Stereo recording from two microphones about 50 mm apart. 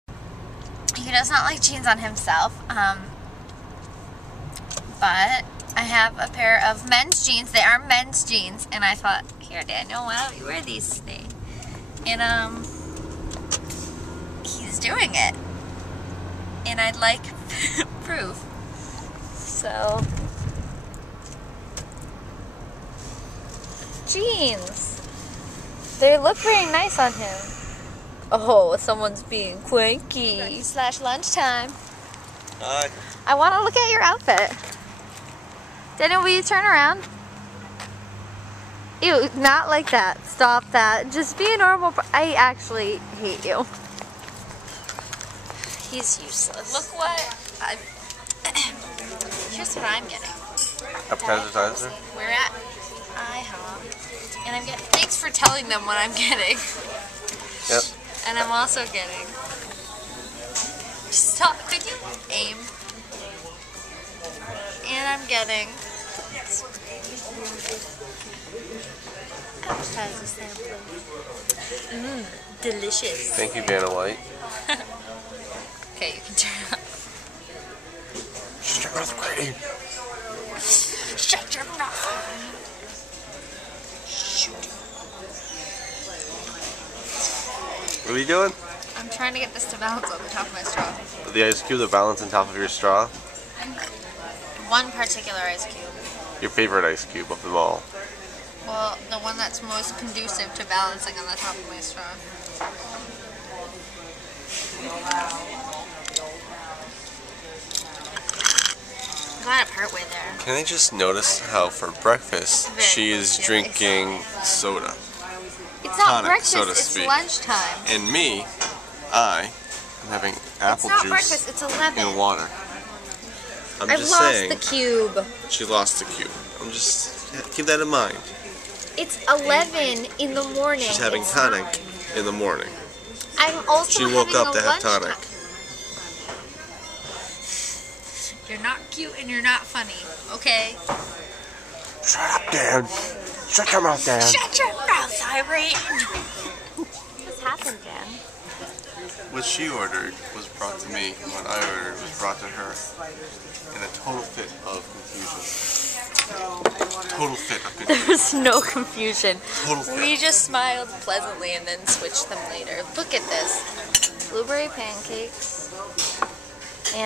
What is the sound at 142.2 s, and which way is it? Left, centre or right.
Speech, centre.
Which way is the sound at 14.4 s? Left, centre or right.
Centre.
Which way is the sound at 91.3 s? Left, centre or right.
Right.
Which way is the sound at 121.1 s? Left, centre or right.
Left.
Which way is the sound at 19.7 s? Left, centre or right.
Left.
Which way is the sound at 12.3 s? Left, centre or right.
Centre.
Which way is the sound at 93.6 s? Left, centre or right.
Centre.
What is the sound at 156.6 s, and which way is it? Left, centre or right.
Speech, centre.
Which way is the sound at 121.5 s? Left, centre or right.
Centre.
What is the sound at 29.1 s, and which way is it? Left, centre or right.
A woman's voice, left.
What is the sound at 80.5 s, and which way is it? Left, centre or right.
Speech, centre.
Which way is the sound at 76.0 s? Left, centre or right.
Centre.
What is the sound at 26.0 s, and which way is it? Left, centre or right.
A woman's voice, left.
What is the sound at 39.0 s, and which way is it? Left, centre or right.
Speech, centre.